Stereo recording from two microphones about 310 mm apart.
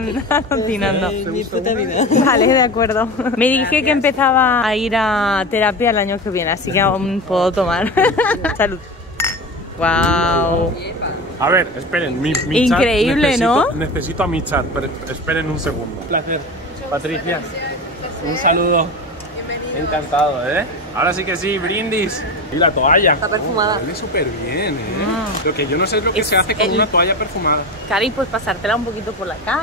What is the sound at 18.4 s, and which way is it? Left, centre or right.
Speech, right.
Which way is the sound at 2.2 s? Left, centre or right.
Centre.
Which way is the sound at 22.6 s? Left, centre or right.
Left.